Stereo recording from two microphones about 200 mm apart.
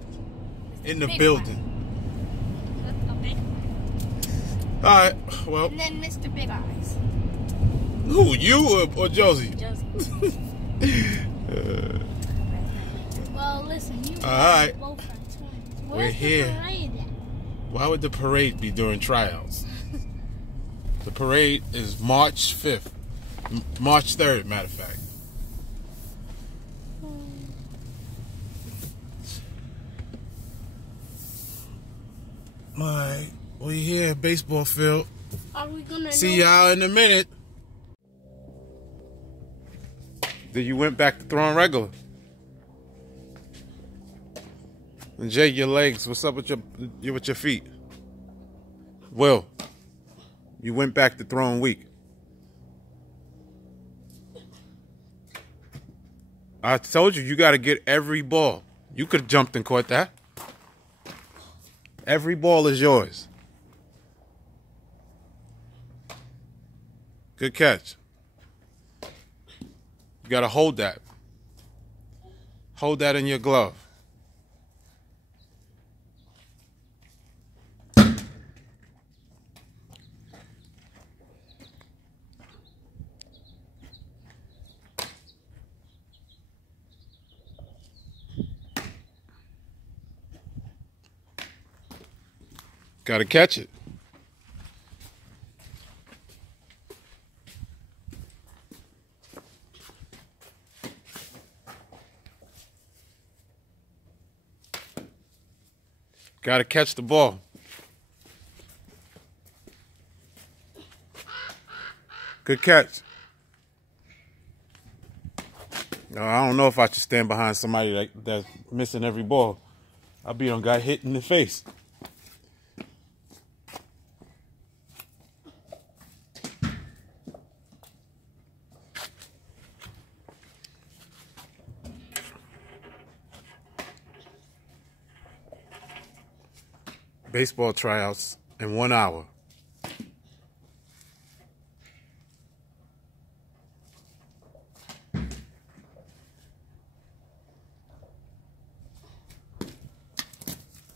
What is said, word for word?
in the building. Alright, well. And then Mister Big Eyes. Who, you or, or Josie? Josie. uh, well, listen, you Alright. both are twins. We're here. Parade? Why would the parade be during tryouts? The parade is March fifth. March third, matter of fact. Alright, we here at baseball field. Are we gonna see y'all in a minute? Then you went back to throwing regular. And Jay, your legs. What's up with your with your feet? Will, you went back to throwing weak. I told you you got to get every ball. You could have jumped and caught that. Every ball is yours. Good catch. You got to hold that. Hold that in your glove. Got to catch it. Got to catch the ball. Good catch. No, I don't know if I should stand behind somebody that, that's missing every ball. I'll be on guy hit in the face. Baseball tryouts in one hour.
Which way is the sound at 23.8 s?
35° left (ahead or behind).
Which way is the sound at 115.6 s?
15° left (ahead or behind).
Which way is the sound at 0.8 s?
40° left (ahead or behind).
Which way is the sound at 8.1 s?
35° left (ahead or behind).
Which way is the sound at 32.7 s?
30° left (ahead or behind).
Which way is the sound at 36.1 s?
55° left (ahead or behind).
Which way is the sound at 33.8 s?
35° left (ahead or behind).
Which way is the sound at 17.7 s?
35° left (ahead or behind).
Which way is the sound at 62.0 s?
10° left (ahead or behind).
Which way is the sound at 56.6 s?
5° left (ahead or behind).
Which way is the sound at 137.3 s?
15° left (ahead or behind).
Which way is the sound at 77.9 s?
20° left (ahead or behind).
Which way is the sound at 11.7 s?
30° left (ahead or behind).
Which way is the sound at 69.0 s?
Centre (ahead or behind).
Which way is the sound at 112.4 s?
15° left (ahead or behind).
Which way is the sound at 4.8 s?
40° left (ahead or behind).